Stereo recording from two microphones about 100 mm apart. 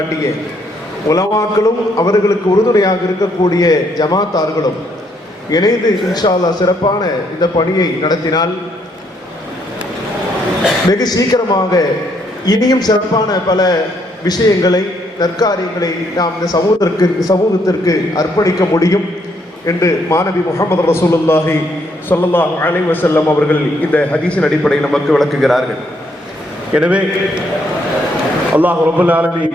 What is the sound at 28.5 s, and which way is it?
A man's voice, 15° right (ahead or behind).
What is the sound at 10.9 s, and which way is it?
A man's voice, 40° left (ahead or behind).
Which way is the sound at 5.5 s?
40° left (ahead or behind).